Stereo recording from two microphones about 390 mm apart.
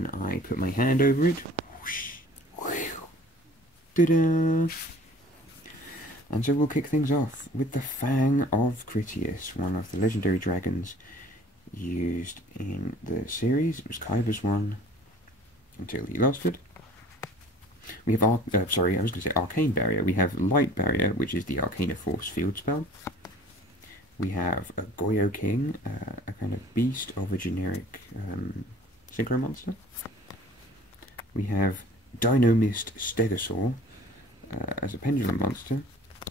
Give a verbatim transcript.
I put my hand over it. Ta-da! And so we'll kick things off with the Fang of Critias, one of the legendary dragons used in the series. It was Khyber's one until he lost it. We have, Ar uh, sorry, I was going to say Arcane Barrier. We have Light Barrier, which is the Arcana Force field spell. We have a Goyo King, uh, a kind of beast of a generic um, Synchro monster. We have Dino Mist Stegosaur uh, as a pendulum monster.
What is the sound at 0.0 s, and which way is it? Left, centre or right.
Speech, left.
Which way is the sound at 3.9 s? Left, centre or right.
Centre.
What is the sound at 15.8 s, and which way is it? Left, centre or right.
Speech, left.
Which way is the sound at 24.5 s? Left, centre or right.
Left.